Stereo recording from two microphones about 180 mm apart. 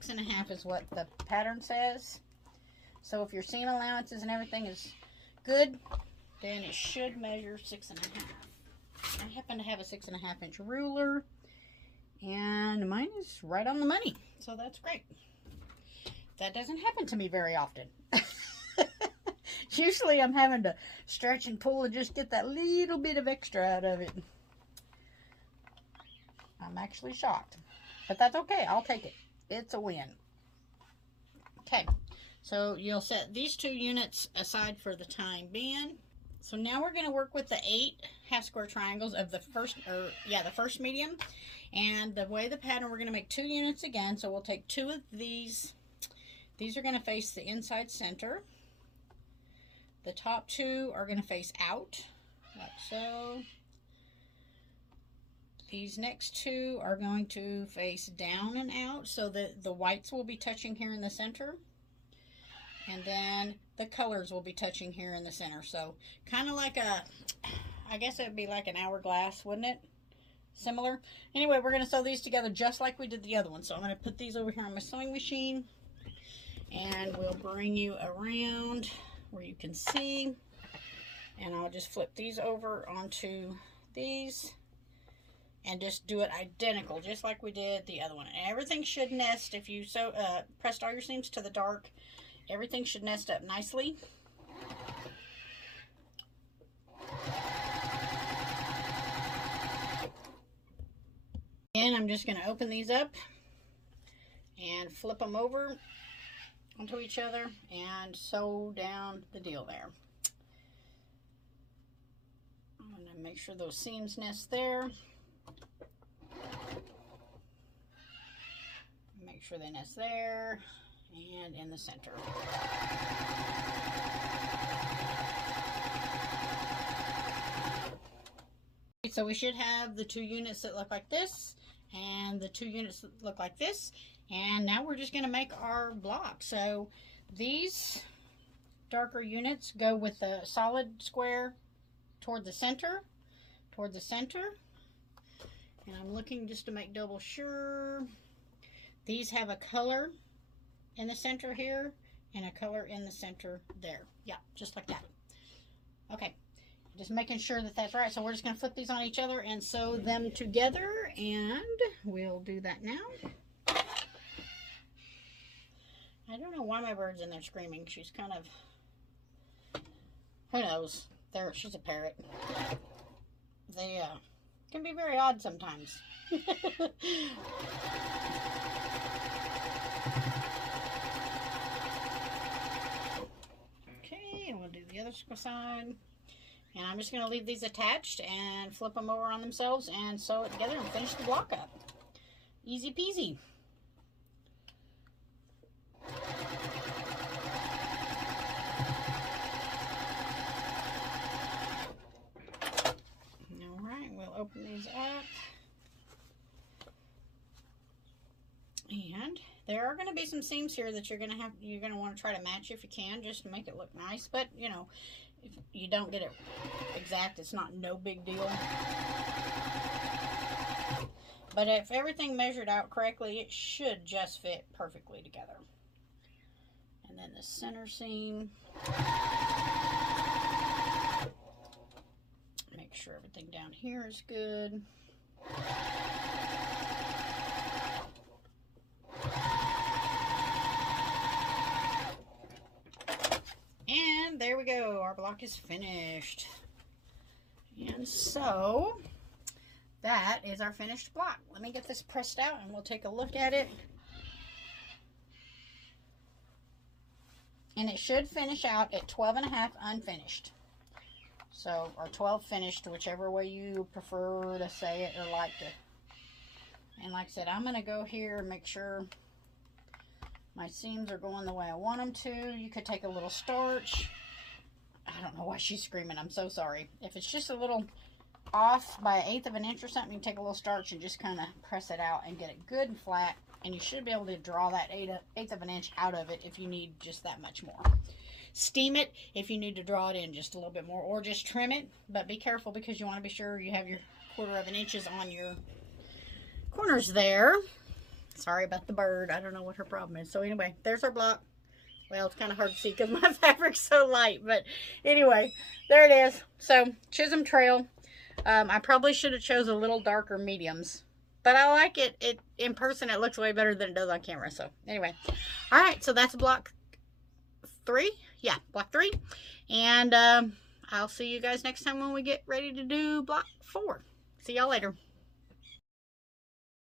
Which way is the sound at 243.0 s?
5° left (ahead or behind).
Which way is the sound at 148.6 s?
35° left (ahead or behind).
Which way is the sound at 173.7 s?
30° right (ahead or behind).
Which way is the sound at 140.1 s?
25° left (ahead or behind).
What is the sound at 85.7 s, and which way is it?
Speech, 35° right (ahead or behind).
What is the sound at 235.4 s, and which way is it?
Sewing machine, 5° left (ahead or behind).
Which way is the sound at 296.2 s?
15° left (ahead or behind).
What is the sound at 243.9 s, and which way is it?
Speech, 40° right (ahead or behind).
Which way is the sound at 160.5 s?
25° right (ahead or behind).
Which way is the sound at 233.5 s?
25° right (ahead or behind).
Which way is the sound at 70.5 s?
30° left (ahead or behind).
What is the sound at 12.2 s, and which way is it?
Speech, 15° left (ahead or behind).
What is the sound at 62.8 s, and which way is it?
Speech, 35° left (ahead or behind).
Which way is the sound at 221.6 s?
30° right (ahead or behind).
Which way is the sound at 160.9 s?
45° right (ahead or behind).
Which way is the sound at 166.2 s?
35° right (ahead or behind).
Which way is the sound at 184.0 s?
45° right (ahead or behind).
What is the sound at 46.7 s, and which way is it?
Speech, 35° left (ahead or behind).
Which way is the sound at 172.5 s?
Centre (ahead or behind).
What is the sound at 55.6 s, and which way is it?
Speech, 35° left (ahead or behind).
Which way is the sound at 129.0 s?
30° left (ahead or behind).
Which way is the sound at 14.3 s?
40° left (ahead or behind).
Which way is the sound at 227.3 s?
25° right (ahead or behind).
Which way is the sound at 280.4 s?
25° left (ahead or behind).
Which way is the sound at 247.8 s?
30° right (ahead or behind).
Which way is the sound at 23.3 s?
20° left (ahead or behind).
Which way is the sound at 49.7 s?
35° left (ahead or behind).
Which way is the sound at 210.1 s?
30° right (ahead or behind).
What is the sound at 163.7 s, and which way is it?
Camera, centre (ahead or behind).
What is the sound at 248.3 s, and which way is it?
A woman's voice, 10° right (ahead or behind).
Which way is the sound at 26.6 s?
20° left (ahead or behind).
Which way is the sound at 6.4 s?
35° left (ahead or behind).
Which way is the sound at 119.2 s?
25° right (ahead or behind).